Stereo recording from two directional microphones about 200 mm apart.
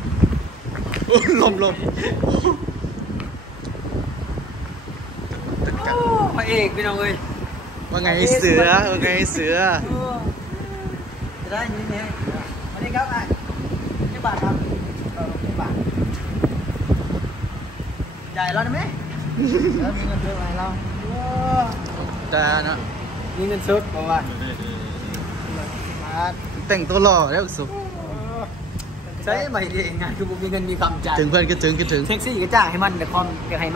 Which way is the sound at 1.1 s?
20° right (ahead or behind).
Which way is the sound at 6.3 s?
5° right (ahead or behind).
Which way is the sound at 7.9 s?
15° right (ahead or behind).